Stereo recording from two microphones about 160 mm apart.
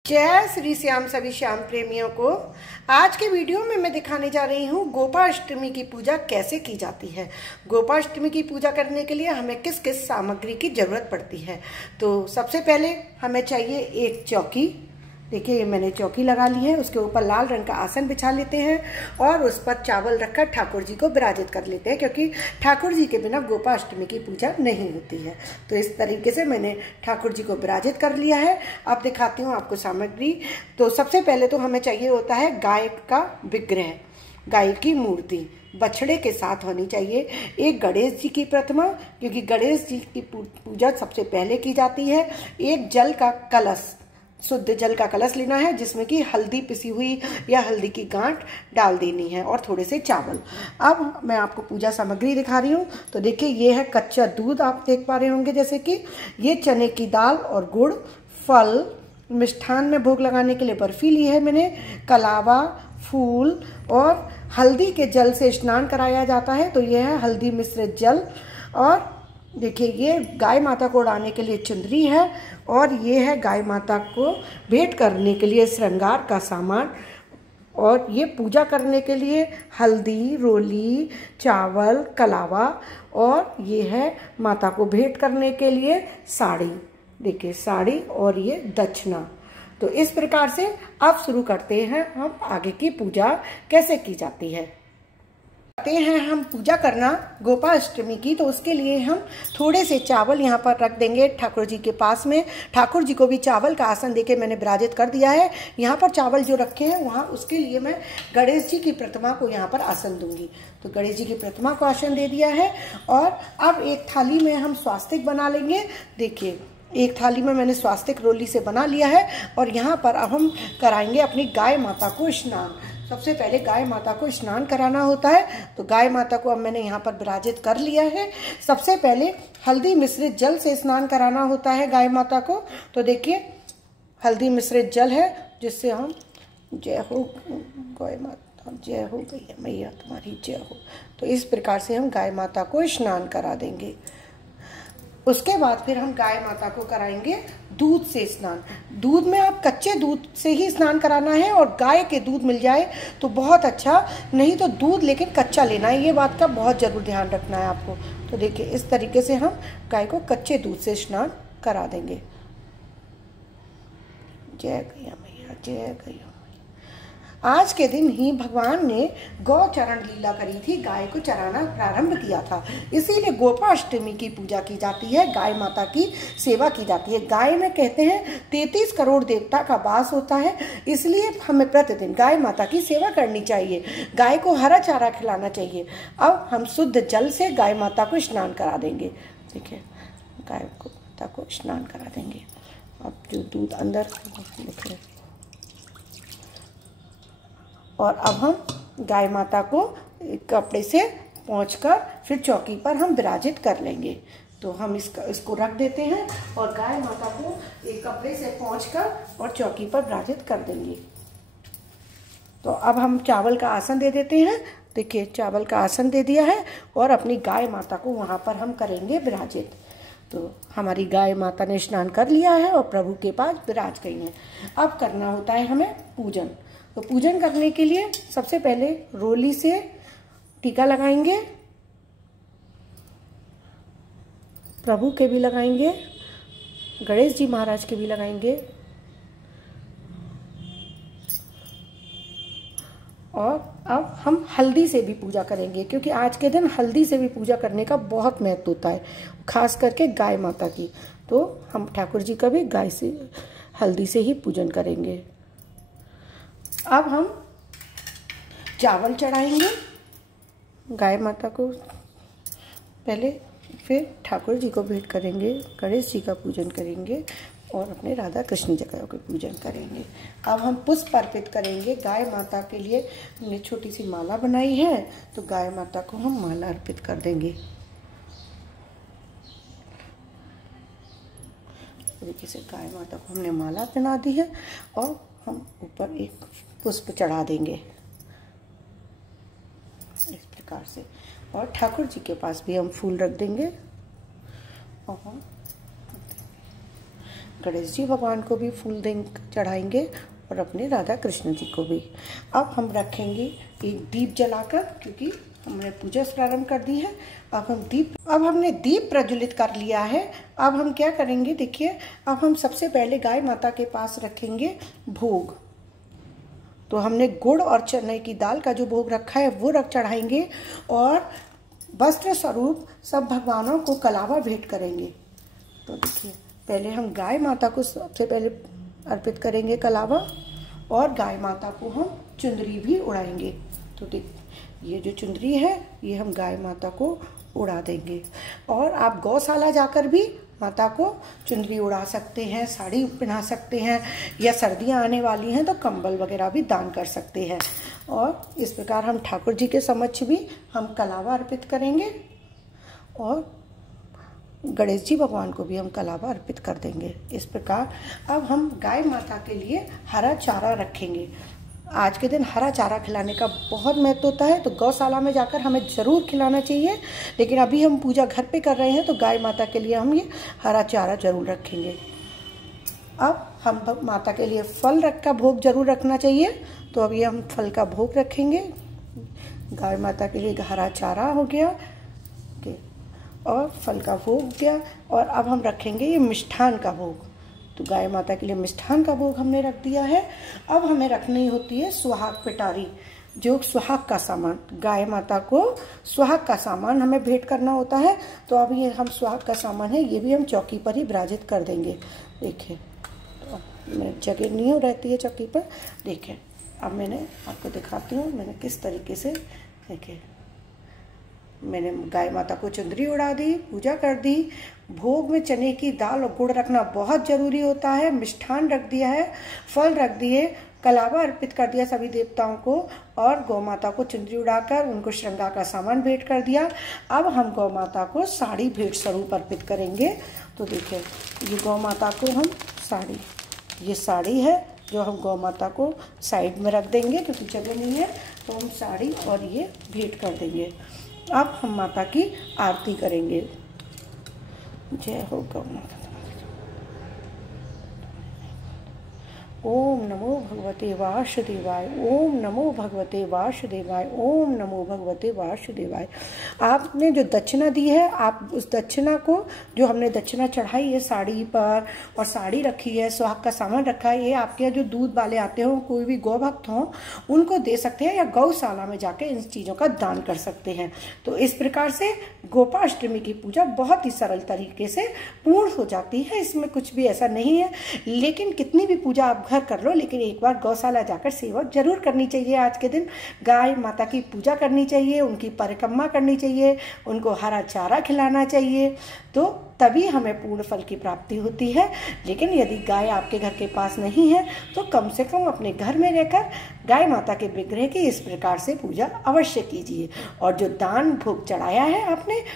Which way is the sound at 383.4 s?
Centre (ahead or behind).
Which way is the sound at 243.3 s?
5° right (ahead or behind).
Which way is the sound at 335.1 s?
50° right (ahead or behind).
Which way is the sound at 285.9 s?
35° left (ahead or behind).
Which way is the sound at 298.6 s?
Centre (ahead or behind).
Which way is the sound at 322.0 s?
20° left (ahead or behind).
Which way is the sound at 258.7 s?
40° left (ahead or behind).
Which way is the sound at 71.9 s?
5° left (ahead or behind).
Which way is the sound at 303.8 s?
40° left (ahead or behind).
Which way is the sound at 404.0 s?
30° right (ahead or behind).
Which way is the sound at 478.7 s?
5° left (ahead or behind).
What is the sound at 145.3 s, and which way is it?
A woman's voice, 10° left (ahead or behind).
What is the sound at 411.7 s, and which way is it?
A woman's voice, 5° left (ahead or behind).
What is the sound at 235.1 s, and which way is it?
A woman's voice, 20° right (ahead or behind).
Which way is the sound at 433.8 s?
5° right (ahead or behind).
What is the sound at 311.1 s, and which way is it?
A woman's voice, centre (ahead or behind).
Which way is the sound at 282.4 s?
Centre (ahead or behind).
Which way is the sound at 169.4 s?
50° left (ahead or behind).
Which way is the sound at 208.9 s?
15° right (ahead or behind).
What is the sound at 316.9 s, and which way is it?
A woman's voice, 5° right (ahead or behind).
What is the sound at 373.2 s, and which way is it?
A woman's voice, 15° left (ahead or behind).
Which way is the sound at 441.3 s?
5° left (ahead or behind).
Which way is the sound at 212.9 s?
10° left (ahead or behind).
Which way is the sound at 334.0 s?
35° right (ahead or behind).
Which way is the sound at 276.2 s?
55° right (ahead or behind).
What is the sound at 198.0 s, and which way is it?
Speech, 20° left (ahead or behind).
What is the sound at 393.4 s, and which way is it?
A woman's voice, 10° right (ahead or behind).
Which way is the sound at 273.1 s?
35° left (ahead or behind).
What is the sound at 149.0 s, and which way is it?
A woman's voice, 5° right (ahead or behind).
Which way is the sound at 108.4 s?
55° left (ahead or behind).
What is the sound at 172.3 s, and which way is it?
A woman's voice, 35° left (ahead or behind).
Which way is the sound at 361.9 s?
Centre (ahead or behind).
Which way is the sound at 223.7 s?
Centre (ahead or behind).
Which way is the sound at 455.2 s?
10° left (ahead or behind).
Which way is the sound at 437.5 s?
40° left (ahead or behind).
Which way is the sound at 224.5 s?
35° left (ahead or behind).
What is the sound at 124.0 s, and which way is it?
A woman's voice, 20° left (ahead or behind).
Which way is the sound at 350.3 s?
10° left (ahead or behind).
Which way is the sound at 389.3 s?
35° left (ahead or behind).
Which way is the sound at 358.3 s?
55° left (ahead or behind).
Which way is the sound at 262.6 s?
5° right (ahead or behind).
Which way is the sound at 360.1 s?
35° left (ahead or behind).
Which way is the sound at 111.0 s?
35° left (ahead or behind).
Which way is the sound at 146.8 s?
60° left (ahead or behind).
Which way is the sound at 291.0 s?
45° left (ahead or behind).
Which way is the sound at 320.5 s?
40° left (ahead or behind).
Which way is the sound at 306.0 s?
50° left (ahead or behind).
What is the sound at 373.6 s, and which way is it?
A woman's voice, 30° left (ahead or behind).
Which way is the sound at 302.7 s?
25° left (ahead or behind).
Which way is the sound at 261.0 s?
10° right (ahead or behind).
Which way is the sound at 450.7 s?
10° left (ahead or behind).